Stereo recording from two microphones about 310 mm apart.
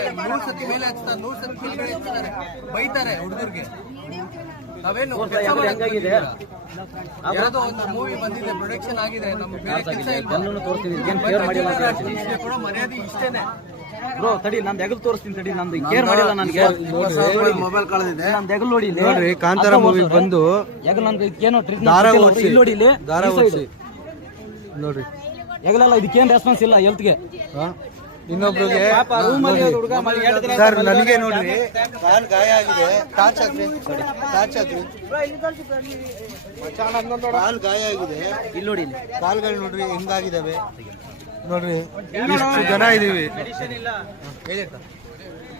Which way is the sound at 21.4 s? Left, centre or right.
Centre.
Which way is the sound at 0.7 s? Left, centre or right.
Centre.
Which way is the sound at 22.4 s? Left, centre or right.
Centre.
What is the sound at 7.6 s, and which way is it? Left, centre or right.
A man's voice, centre.